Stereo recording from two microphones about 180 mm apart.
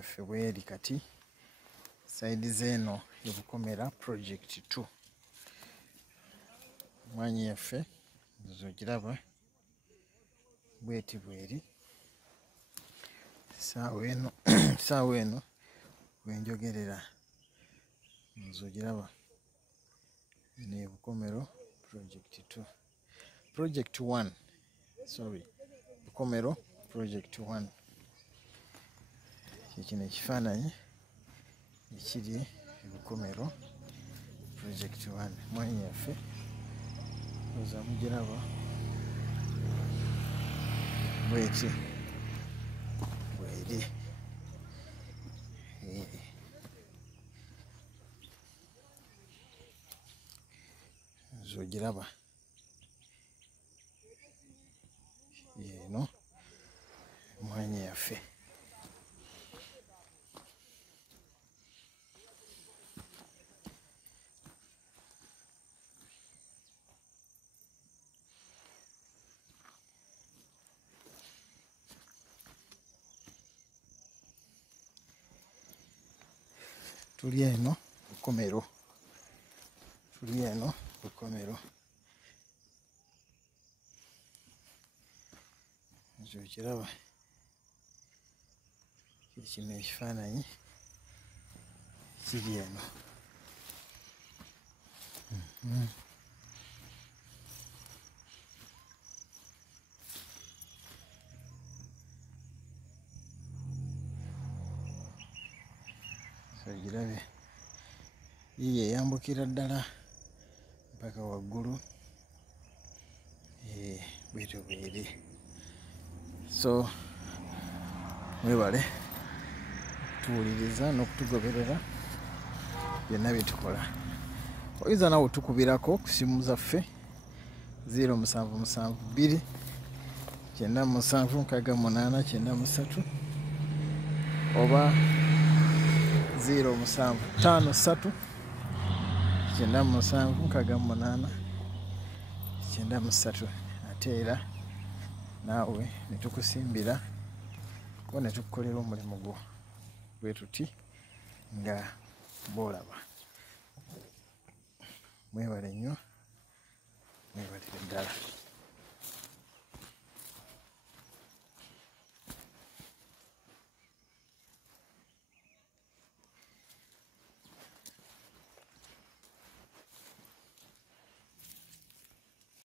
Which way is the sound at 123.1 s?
15° left (ahead or behind).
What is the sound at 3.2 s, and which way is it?
Speech, 10° right (ahead or behind).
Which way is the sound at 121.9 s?
70° left (ahead or behind).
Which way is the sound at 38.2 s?
45° right (ahead or behind).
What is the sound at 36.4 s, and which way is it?
Cricket, 45° right (ahead or behind).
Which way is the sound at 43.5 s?
Centre (ahead or behind).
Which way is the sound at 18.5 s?
Centre (ahead or behind).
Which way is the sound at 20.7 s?
5° right (ahead or behind).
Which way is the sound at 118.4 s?
5° left (ahead or behind).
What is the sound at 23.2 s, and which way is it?
Speech, 5° right (ahead or behind).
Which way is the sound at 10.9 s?
10° left (ahead or behind).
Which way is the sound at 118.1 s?
10° right (ahead or behind).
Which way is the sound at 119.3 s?
70° left (ahead or behind).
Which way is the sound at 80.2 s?
Centre (ahead or behind).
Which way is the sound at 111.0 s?
5° left (ahead or behind).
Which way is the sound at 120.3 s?
60° left (ahead or behind).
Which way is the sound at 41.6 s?
60° left (ahead or behind).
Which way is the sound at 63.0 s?
10° right (ahead or behind).